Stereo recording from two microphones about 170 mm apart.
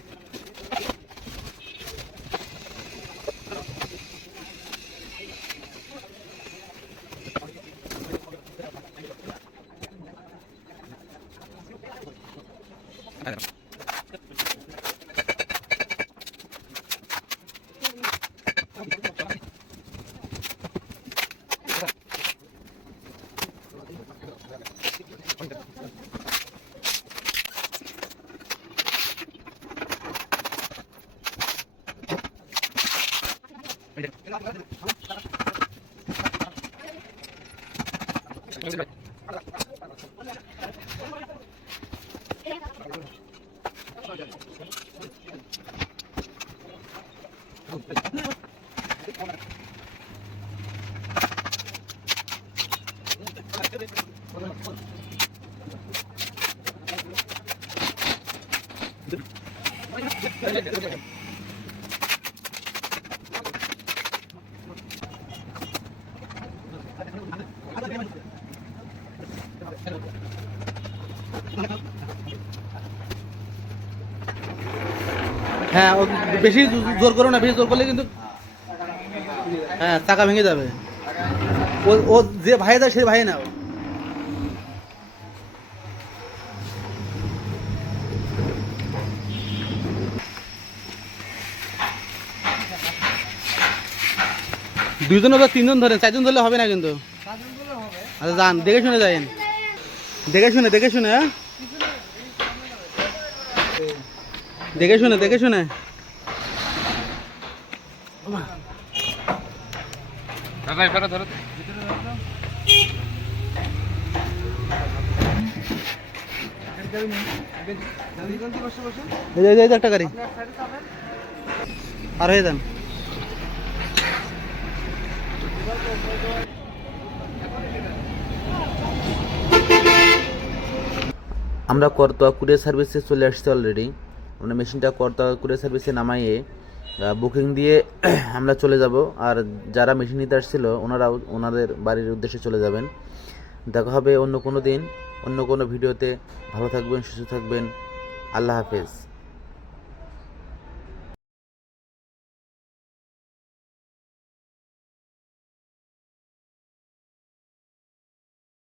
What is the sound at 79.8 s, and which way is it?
A man's voice, centre (ahead or behind).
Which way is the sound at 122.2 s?
15° right (ahead or behind).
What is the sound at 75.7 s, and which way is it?
A man's voice, 10° right (ahead or behind).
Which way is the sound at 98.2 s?
Centre (ahead or behind).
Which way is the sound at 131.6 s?
10° right (ahead or behind).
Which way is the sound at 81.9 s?
15° right (ahead or behind).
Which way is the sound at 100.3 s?
15° left (ahead or behind).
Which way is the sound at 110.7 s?
Centre (ahead or behind).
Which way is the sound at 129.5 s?
50° left (ahead or behind).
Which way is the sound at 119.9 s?
Centre (ahead or behind).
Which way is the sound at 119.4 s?
15° left (ahead or behind).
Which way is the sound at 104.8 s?
5° left (ahead or behind).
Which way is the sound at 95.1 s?
5° right (ahead or behind).